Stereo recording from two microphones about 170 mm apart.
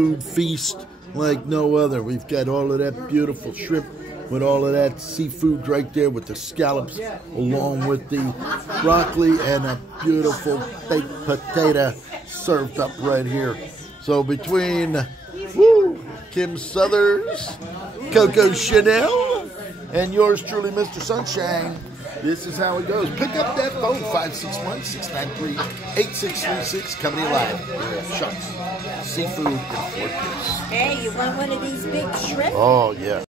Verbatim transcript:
seafood feast like no other. We've got all of that beautiful shrimp with all of that seafood right there with the scallops, along with the broccoli and a beautiful baked potato served up right here. So between woo, Kim Suthers, Coco Chanel, and yours truly, Mister Sunshine, this is how it goes. Pick up that phone, five six one, six nine three, eight six three six, coming live. Shucks. Seafood in Fort Pierce. Hey, you want one of these big shrimp? Oh, yeah.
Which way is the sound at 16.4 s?
5° left (ahead or behind).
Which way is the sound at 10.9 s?
15° right (ahead or behind).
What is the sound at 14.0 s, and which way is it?
Speech, 5° left (ahead or behind).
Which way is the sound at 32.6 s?
20° right (ahead or behind).